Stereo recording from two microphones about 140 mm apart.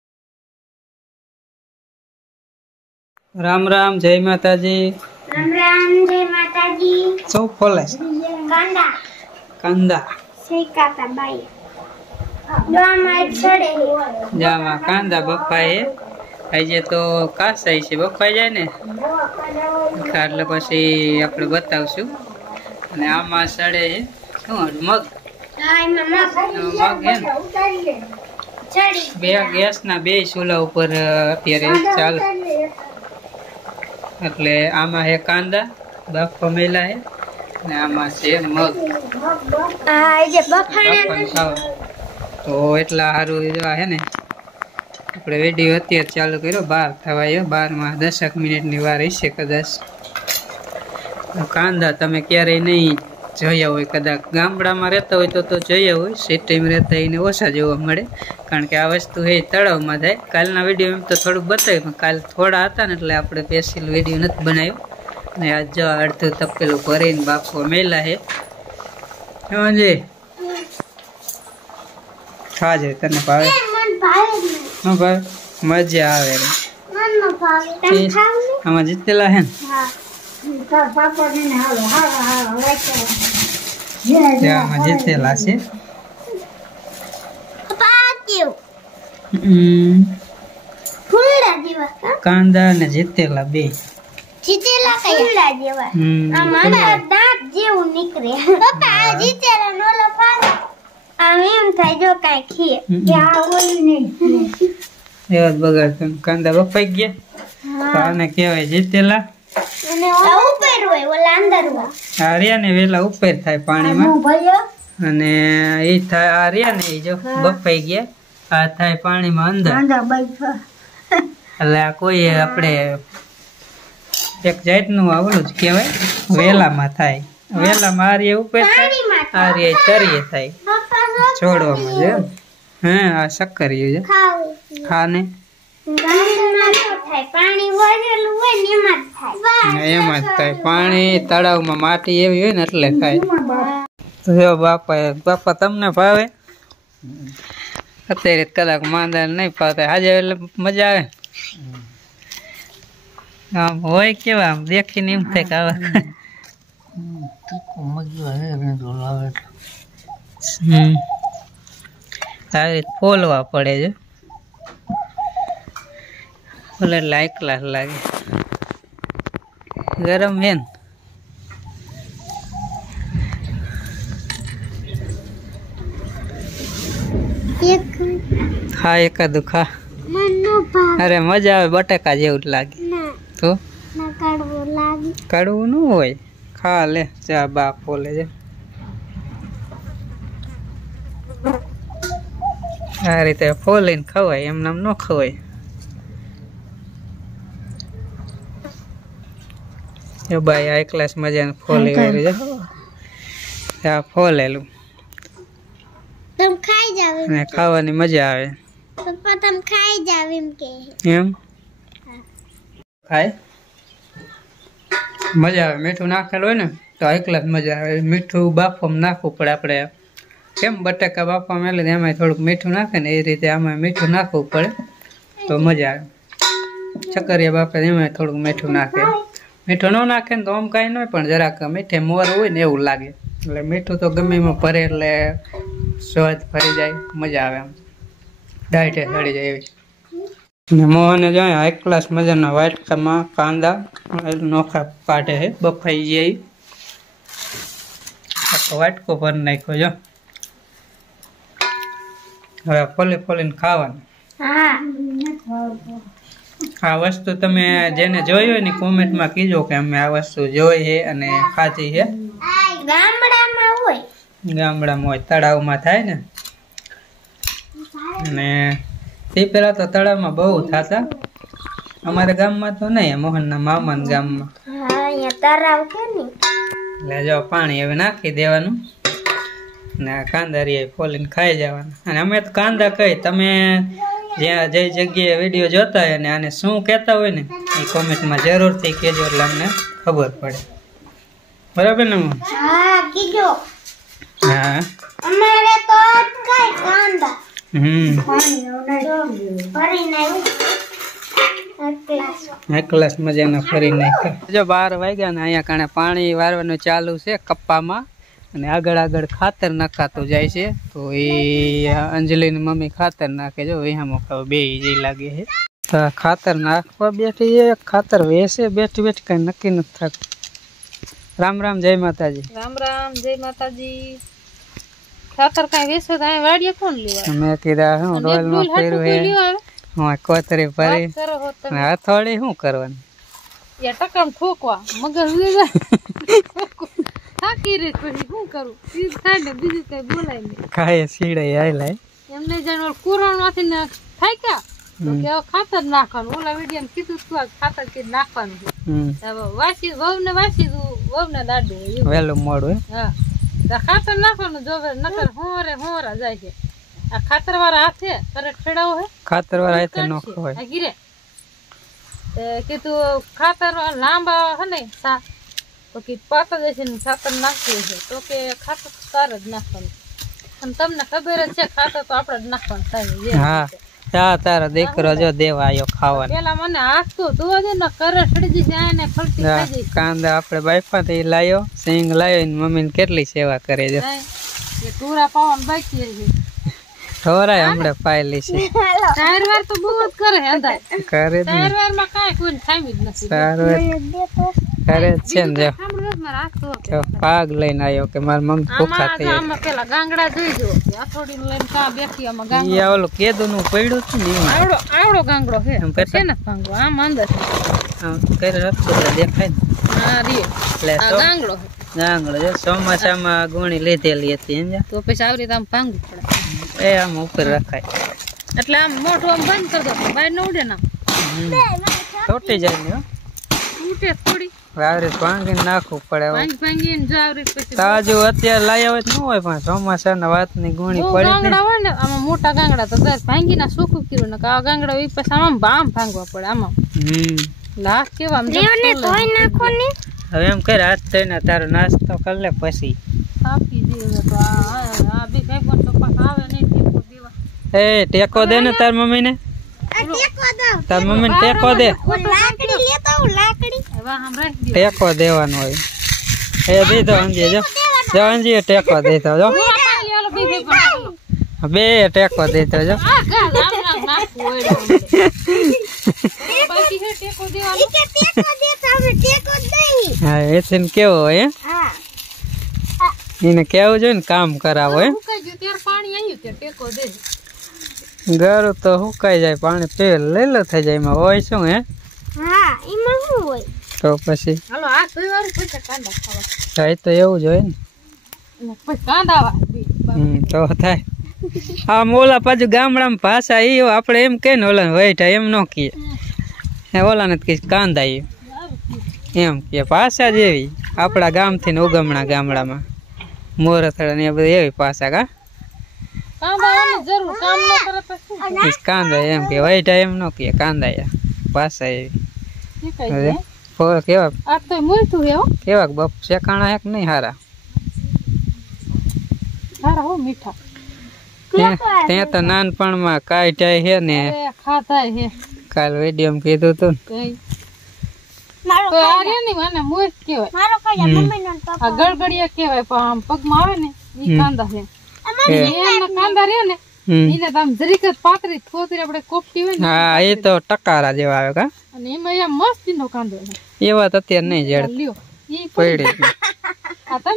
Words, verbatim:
राम राम जय माताजी। राम राम जय माताजी। सौ खोले कांदा कांदा से काता बाई दोमा छड़े जामा कांदा बफाए आजे तो कासाई छे बफाई जाय ने એટલે પછી આપણે બતાવશું અને આમાં સડે શું મગ હા એમાં મગ હે છડી બે ગેસ ના બે ચૂલા ઉપર અત્યારે ચાલ એટલે આમાં હે કાંદા બાફવા મેલા હે અને આમાં છે મગ આ જે બફાણા તો એટલા હારું જોવા હે ને આપણે વિડિયો અત્યારે ચાલુ કર્યો બાર થવાયો બાર માં દસ મિનિટ ની વાર હશે કદાચ કાંદા તમે ક્યારે નહીં જોયા હોય કદાચ ગામડામાં રહેતા હોય તો તો જોયા હોય સિટીમાં રહેતા એને ઓછા જોવા મળે કારણ કે આ વસ્તુ હે તળાવમાં થાય કાલના વિડીયો એમ તો થોડું બતાવ્યું પણ કાલ થોડા હતા ને એટલે આપણે સ્પેશિયલ વિડીયો નથી બનાવ્યો અને આજ જો અડધું તપેલું ભરીને બાફવા મેલા હે સમજે ખાજે તને ભાવે हाँ भाई मजा आवे रे मन न भावे तने खाऊ हम जीतेला है हां तार पापा ने हालो हां हां लाइक ये हम जीतेला छे पाक्यो हम्म फूलड़ा जेवा कांदा ने जीतेला बे जीतेला फूलड़ा जेवा અમારા દાંત જેવું નીકળે પપ્પા જીतेला નોલો પાડો आम एम थाय जो काई खीए क्या बोली नहीं एवत बगाड़ तुम कांदा बफाई गया पाने केवाय जीतेला અને ઉપર હોય ઓલા અંદર હોય આરિયા ને વેલા ઉપર થાય પાણી માં ભયો અને એ થાય આરિયા ને જો બફાઈ ગયા આ થાય પાણી માં અંદર અંદર બફા એટલે આ કોઈ આપણે એક જાતનું આવલું જ કહેવાય વેલા માં થાય વેલા માં આરિયા ઉપર થાય આરિયા તરીએ થાય छोड़वा मजे हां आ शक्करियो जे खाने गांडमा तो थाय पानी वरेલું હોય ને એમાં થાય એમાં થાય પાણી તળાવમાં માટી એવી હોય ને એટલે થાય તો જો બાપા બાપા તમને ભાવે અત્યારે કદાચ માંદા નહીં પાતે આજે એટલે મજા આવે આમ હોય કેવા દેખીને એમ થાય કે આવા તીખું મજા આવે ને લાવે હમ तारे फोलवा पड़े जो बोले लाइक लाख लागे गरम है एक खा एक दुखा अरे मजा आवे बटाका जेवू लागे तो ना कड़वो लागे कड़वो न होय खा ले जा बा फोले जे आ रीते फोलीने खवाय एम नाम न खवाय ए भाई आ क्लास मजा ने फोली वाली जे आ फोलेलू तुम खाई जावे ने खावानी मजा आवे पप्पा तुम खाई जावे एम के एम खाय मजा आवे मीठू नाखेल होय ने तो आ क्लास मजा आवे मीठू बाफम नाखવું પડે આપણે केम बटाका बाफा मेले एम थोड़ुं मीठू नाखे ने ए रीते आम मीठू नाखवू पड़े तो मजा आवे चकरिया बाफे एम थोड़ुं मीठू नाखे मीठू न नाखे तो आम काई नहीं पण जराक मीठे मोर होय ने एवुं लागे એટલે મીઠું તો ગમે એમાં ભરે એટલે સ્વાદ ફરી જાય મજા આવે આમ ડાયટે ચડી જાય એવી ને મોહને જો એક ગ્લાસ મજાના વાટકામાં કાંદા નોખા કાઢે છે બફાઈ જાય તો વાટકો પર નાખ્યો જો હવે ફોલી ફોલીને ખાવાનું હા આ વસ્તુ તમે જેને જોઈ હોય ને કોમેન્ટમાં કીજો કે અમે આ વસ્તુ જોઈ છે અને ખાધી છે ગામડામાં હોય ગામડામાં હોય તળાવમાં થાય ને અને તે પેલા તો તળાવમાં બહુ થાતા અમારા ગામમાં તો નહીં મોહનના મામાના ગામમાં હા અહીંયા તળાવ કે ની એટલે જો પાણી હવે નાખી દેવાનું ને કાંદારી ફોલીને ખાઈ જવાના અને અમે તો કાંદા કઈ તમે જ્યાં જે જગ્યાએ વિડીયો જોતા હોય ને આને શું કહેતા હોય ને એ કોમેન્ટમાં જરૂરથી કહેજો એટલે અમને ખબર પડે बराबर ने? हाँ कीधो। हाँ हमारे तो कई कांदा हम्म फरी नहीं एक क्लास मजा ना फरी नहीं जो बार वाग्या ने अहींया कणे पाणी वारवानुं चालू छे कप्पामां अने आगळ आगळ खातर नाखातो जाय छे तो ए अंजलि ની मम्मी खातर नाखे जो एहामो बेय जे लागे छे तो खातर नाखवा बैठी है खातर वेसे बैठी बैठी कई नक्की न थाक। राम राम जय माताजी। राम राम जय माताजी। खातर कई वेसे तो वाडिया कोण लेवा मैं कीधा हूं रोल में फेरू है हां कोतरी परी हथोड़ी हूं करवानी या टकाम ठोकवा मगर हुए जा थाकी रे पड़ी हूं करू सीध काढे बीजी कई बोलाय नहीं काए सीड़े आयला एमने जण कुरण माथी न थाक्या तो क्या खातर नाखવાનું ઓલા વિડિયમ કીધું તું ખાતર કે નાખવાનું છે હવે વાસી વવને વાસી દઉં વવને દાડું વેલું મોડું હા તો ખાતર નાખવાનું જોવે નકર હોરે હોરા જાય છે આ ખાતર વાળા હાથે કરે છેડાવો હે ખાતર વાળા હાથે નોખો હોય આ ગીરે કે તું ખાતર લાંબા હે ને સા તો કે પાતા જશે ને ખાતર નાખી છે તો કે ખાતર તાર જ નાખવાનું અને તમને ખબર જ છે ખાતર તો આપણે જ નાખવાનું થાય હા ता तारा देखरो जो देव आयो खावा पेला मने हाथ तो तो दे न कर छड़ी जसे आने फलती खाई जाय कांदा आपणे बाइफा ते लायो सिंग लायो ने मम्मी ने केटली सेवा करे जो ये पूरा पावन बाकी है थोड़ा हमड़े पायली छे चार बार तो बहुत करे अंदा करे चार बार में काई कोई थामी ज नथी चार बार करे छे ने हमरो में हाथ तो पाग लઈને आयो के मार मम्मी भूखा થઈ આમાં પેલા ગાંગડા જોઈજો આથોડી લઈને કા બેઠી આમાં ગાંગડો ઈ ઓલો કેદુનું પડ્યું છે ને આવડો આવડો ગાંગડો છે છે ને ગાંગડો આમ અંદર હા કરે રસ્તો દેખાય હા રી આ ગાંગડો ગાંગડો જો ચોમાસામાં ગુણી લીધેલી હતી સમજ્યા તો પછી આવરી આમ ભાંગવું પડે એ આમ ઉપર રખાય એટલે આમ મોઢું આમ બંધ કર દો બહાર ન ઉડે ના તોટી જાય ને તૂટે થોડી वावरे भांगी नाखू पड़े भांगी भांगी ने जावरे પછી તાજો અત્યારે લાયા હોય ન હોય પણ ચોમાસાના વાતની ગુણી પડી ગાંગડા હોય ને આમાં મોટા ગાંગડા તો દસ ભાંગીના સુકુ કર્યું ને આ ગાંગડા ઈ પછી આમ બામ ભાંગવા પડે આમાં હમ લાખ કેવા આમ દેવને ધોઈ નાખો ને હવે એમ કર હાથ થઈને તારો નાસ્તો કર લે પછી થાકી જીવે તો આ આ બી કઈ પણ તો પાસ આવે નહીં ટેકો દેવા એ ટેકો દે ને તાર મમ્મીને ટેકો દે તાર મમ્મીને ટેકો દે લાકડી લેતો હું લાકડી હવે હમ રાખ દે ટેકો દેવાનો હોય એ દીધો અંજી જો જો અંજી ટેકો દેતો જો બે ટેકો દેતો જો આ ગા રામ રામ નાખો હોય બાકી છે ટેકો દેવાનો ઈ કે ટેકો દેતા હવે ટેકો દઈ હા એથીન કેવો હોય હા ઈને કેવું જો ને કામ કરાવો હે હુકાઈ ગયું ત્યાર પાણી આવ્યું તે ટેકો દે ઘર તો હુકાઈ જાય પાણી પેલ લેલો થઈ જાય માં હોય શું હે હા ઈમાં શું હોય તો પછી હાલો આ ધોઈવાનું પછી કાંદા ખાવા થાય તો એવું જ હોય ને પછી કાંદા હમ તો થાય આ મોલા પાછું ગામડામાં ભાષા ઈ આપણે એમ કે ને ઓલા વૈઠા એમ ન કહે હે ઓલા ને કે કાંદા એમ કે ભાષા જેવી આપણા ગામથી ને ઉગમણા ગામડામાં મોરથડા ને બધી એવી ભાષા કા કાંદા જરૂર કામ ન કરે તો શું કાંદા એમ કે વૈઠા એમ ન કે કાંદા ભાષા એવી ફોર કેવા આ તો મોઈતું હે હો કેવા બપ શેકાણા હે કે નહીં હારા હારા હો મીઠા તે તો નાનપણમાં કાઈટાય હે ને ખાતાય હે કાલ વિડિયોમાં કીધું તું મારો આરે ની મને મોઈત કેવાય મારો કાયા મમ્મી ના પપ્પા આ ગળગડિયા કેવાય પણ આમ પગમાં આવે ને ઈ કાંદા હે એના કાંદા રે ને ઈને તમ જરીક પાતરી થોતરી આપણે કોપટી હોય ને હા એ તો ટકારા જેવા આવે કા અને એમાં મસ્તીનો કાંદો એવા તો અત્યારે નહીં જડ લ્યો ઈ પડી આ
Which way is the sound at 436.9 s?
45° left (ahead or behind).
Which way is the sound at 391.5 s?
45° left (ahead or behind).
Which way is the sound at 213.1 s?
5° left (ahead or behind).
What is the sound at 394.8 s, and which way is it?
Speech, centre (ahead or behind).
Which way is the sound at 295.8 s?
30° left (ahead or behind).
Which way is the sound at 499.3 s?
Centre (ahead or behind).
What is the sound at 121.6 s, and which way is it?
Speech, centre (ahead or behind).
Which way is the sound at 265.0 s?
Centre (ahead or behind).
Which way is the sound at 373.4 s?
Centre (ahead or behind).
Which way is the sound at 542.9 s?
5° left (ahead or behind).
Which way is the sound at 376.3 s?
30° left (ahead or behind).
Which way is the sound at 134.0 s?
30° right (ahead or behind).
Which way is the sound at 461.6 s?
Centre (ahead or behind).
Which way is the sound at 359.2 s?
5° right (ahead or behind).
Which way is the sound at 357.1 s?
35° left (ahead or behind).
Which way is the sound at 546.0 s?
30° left (ahead or behind).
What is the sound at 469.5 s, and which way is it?
A child's voice, 55° left (ahead or behind).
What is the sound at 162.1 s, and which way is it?
Speech, centre (ahead or behind).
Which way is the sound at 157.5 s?
15° left (ahead or behind).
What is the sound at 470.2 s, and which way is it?
Speech, 5° right (ahead or behind).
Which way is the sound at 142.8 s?
Centre (ahead or behind).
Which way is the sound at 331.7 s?
Centre (ahead or behind).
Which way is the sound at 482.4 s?
55° left (ahead or behind).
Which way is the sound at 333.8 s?
15° left (ahead or behind).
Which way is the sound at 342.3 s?
40° left (ahead or behind).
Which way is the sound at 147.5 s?
5° left (ahead or behind).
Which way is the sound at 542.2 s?
30° left (ahead or behind).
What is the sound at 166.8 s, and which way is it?
Speech, centre (ahead or behind).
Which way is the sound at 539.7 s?
5° left (ahead or behind).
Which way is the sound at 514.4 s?
35° left (ahead or behind).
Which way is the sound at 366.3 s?
40° left (ahead or behind).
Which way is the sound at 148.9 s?
Centre (ahead or behind).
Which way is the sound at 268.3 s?
Centre (ahead or behind).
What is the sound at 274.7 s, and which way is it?
A child's voice, 5° left (ahead or behind).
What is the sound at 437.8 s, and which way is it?
Speech, 30° left (ahead or behind).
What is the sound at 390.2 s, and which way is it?
Speech, 35° left (ahead or behind).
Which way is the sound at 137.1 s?
40° right (ahead or behind).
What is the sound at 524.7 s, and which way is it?
Speech, 40° left (ahead or behind).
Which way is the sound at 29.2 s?
5° left (ahead or behind).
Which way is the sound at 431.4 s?
25° left (ahead or behind).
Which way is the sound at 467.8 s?
90° left.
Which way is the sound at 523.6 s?
Centre (ahead or behind).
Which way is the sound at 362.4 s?
30° left (ahead or behind).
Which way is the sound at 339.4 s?
30° left (ahead or behind).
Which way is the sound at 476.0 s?
40° left (ahead or behind).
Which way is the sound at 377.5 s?
30° left (ahead or behind).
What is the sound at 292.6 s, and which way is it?
A child's voice, 50° left (ahead or behind).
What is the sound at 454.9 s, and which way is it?
Speech, 15° right (ahead or behind).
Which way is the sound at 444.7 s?
30° left (ahead or behind).